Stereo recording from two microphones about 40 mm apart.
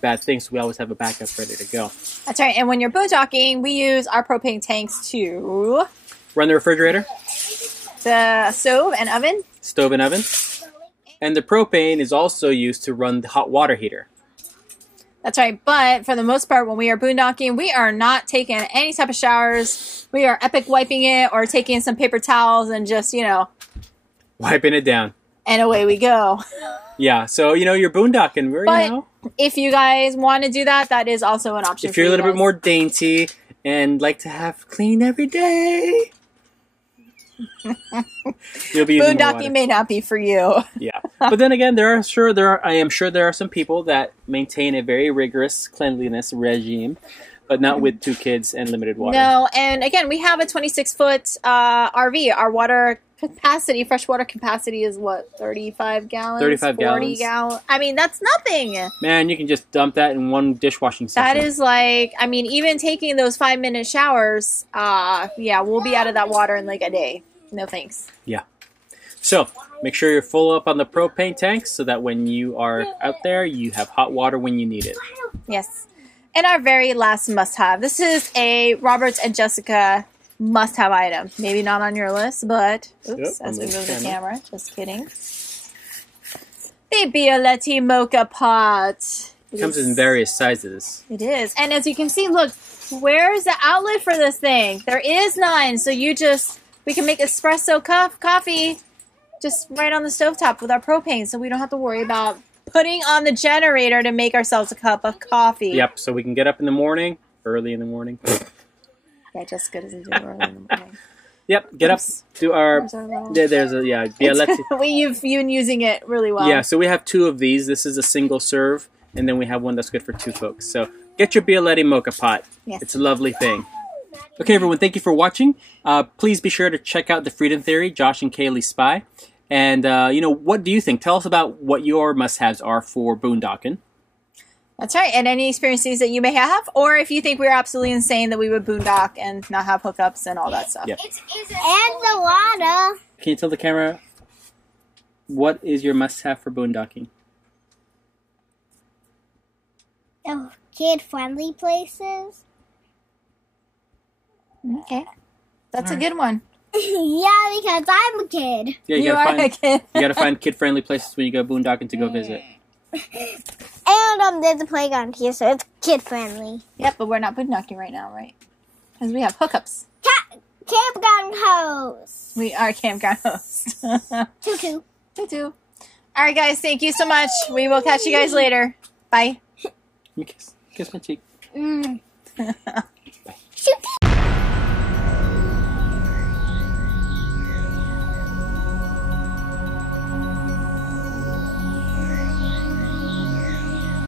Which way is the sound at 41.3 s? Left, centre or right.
Centre.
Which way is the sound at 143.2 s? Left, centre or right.
Right.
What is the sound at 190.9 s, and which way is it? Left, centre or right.
Music, centre.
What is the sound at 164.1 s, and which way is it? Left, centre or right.
A child's voice, centre.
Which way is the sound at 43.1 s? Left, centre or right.
Centre.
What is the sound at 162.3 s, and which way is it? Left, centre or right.
Speech, right.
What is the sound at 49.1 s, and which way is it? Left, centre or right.
A woman's voice, centre.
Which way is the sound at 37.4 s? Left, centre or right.
Centre.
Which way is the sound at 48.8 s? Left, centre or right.
Centre.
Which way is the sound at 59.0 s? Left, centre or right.
Right.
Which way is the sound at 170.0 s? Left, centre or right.
Right.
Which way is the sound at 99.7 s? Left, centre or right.
Left.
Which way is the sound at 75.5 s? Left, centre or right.
Centre.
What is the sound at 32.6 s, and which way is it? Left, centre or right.
Speech, centre.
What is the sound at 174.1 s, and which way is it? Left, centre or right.
A woman's voice, centre.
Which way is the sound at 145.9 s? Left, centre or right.
Right.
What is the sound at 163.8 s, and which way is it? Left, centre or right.
Babbling, right.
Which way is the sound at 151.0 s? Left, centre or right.
Right.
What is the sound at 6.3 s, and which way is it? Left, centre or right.
Speech, right.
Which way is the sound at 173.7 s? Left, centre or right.
Centre.